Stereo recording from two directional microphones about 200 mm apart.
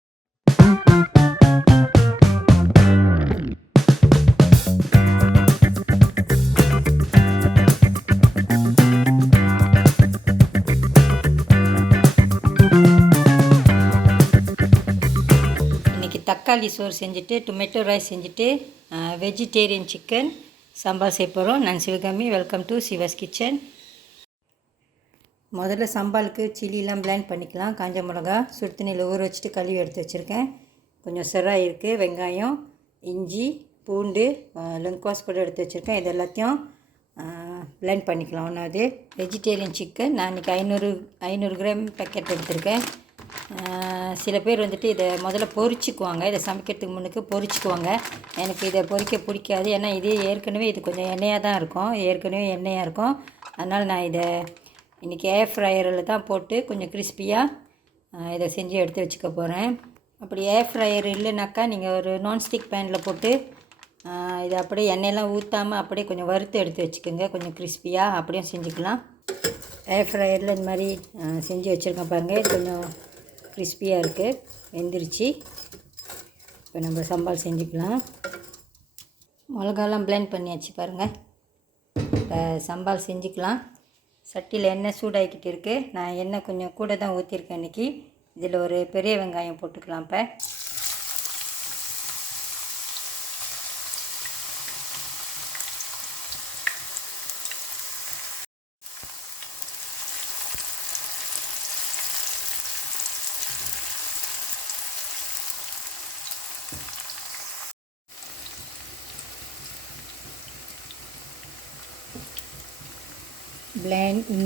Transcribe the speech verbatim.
தக்காளி சோறு செஞ்சுட்டு டொமேட்டோ ரைஸ் செஞ்சுட்டு வெஜிடேரியன் சிக்கன் சாம்பார் செய்ய போகிறோம். நான் Sivakami. Welcome to Siva's kitchen. முதல்ல சாம்பாருக்கு சில்லிலாம் பிளெண்ட் பண்ணிக்கலாம். காஞ்ச மிளகா சுடு தண்ணியில் ஊற வச்சுட்டு கழுவி எடுத்து வச்சுருக்கேன். கொஞ்சம் செராய் இருக்குது, வெங்காயம், இஞ்சி, பூண்டு, லெங்க்வாஸ் கூட எடுத்து வச்சுருக்கேன். இது எல்லாத்தையும் பிளெண்ட் பண்ணிக்கலாம். ஒன்றாவது வெஜிடேரியன் சிக்கன் நான் இன்றைக்கி ஐநூறு ஐநூறு கிராம் பேக்கெட் எடுத்திருக்கேன். சில பேர் வந்துட்டு இதை முதல்ல பொரிச்சிக்குவாங்க. இதை சமைக்கிறதுக்கு முன்னுக்கு பொரிச்சிக்குவாங்க. எனக்கு இதை பொரிக்க பிடிக்காது. ஏன்னா இதே ஏற்கனவே இது கொஞ்சம் எண்ணெயாக தான் இருக்கும், ஏற்கனவே எண்ணெயாக இருக்கும். அதனால் நான் இதை இன்றைக்கி ஏர் ஃப்ரையரில் தான் போட்டு கொஞ்சம் கிறிஸ்பியாக இதை செஞ்சு எடுத்து வச்சுக்க போகிறேன். அப்படி ஏர் ஃப்ரையர் இல்லைனாக்கா நீங்கள் ஒரு நான்ஸ்டிக் பேனில் போட்டு இதை அப்படியே எண்ணெயெல்லாம் ஊற்றாமல் அப்படியே கொஞ்சம் வறுத்து எடுத்து வச்சுக்கோங்க. கொஞ்சம் கிறிஸ்பியாக அப்படியும் செஞ்சுக்கலாம். ஏர் ஃப்ரையரில் இந்த மாதிரி செஞ்சு வச்சுருக்கேன் பாருங்கள். கொஞ்சம் கிறிஸ்பியாக இருக்குது, வெந்துருச்சு. இப்போ நம்ம சம்பால் செஞ்சுக்கலாம். மிளகாலாம் பிளெண்ட் பண்ணியாச்சு பாருங்கள். இப்போ சம்பால் செஞ்சுக்கலாம். சட்டியில் எண்ணெய் சூடாகிக்கிட்டு இருக்குது. நான் எண்ணெய் கொஞ்சம் கூட தான் ஊற்றிருக்கேன் இன்றைக்கி. இதில் ஒரு பெரிய வெங்காயம் போட்டுக்கலாம். இப்போ blend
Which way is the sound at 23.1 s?
5° right (ahead or behind).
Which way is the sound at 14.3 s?
15° right (ahead or behind).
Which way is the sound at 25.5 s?
15° right (ahead or behind).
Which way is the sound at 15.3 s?
Centre (ahead or behind).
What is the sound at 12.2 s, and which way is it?
Music, 20° right (ahead or behind).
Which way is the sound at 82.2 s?
10° right (ahead or behind).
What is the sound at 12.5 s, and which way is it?
Music, centre (ahead or behind).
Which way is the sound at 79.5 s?
5° right (ahead or behind).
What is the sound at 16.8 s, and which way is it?
Speech, 5° right (ahead or behind).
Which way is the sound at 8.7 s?
Centre (ahead or behind).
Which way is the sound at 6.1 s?
15° right (ahead or behind).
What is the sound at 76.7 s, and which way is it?
Speech, 10° right (ahead or behind).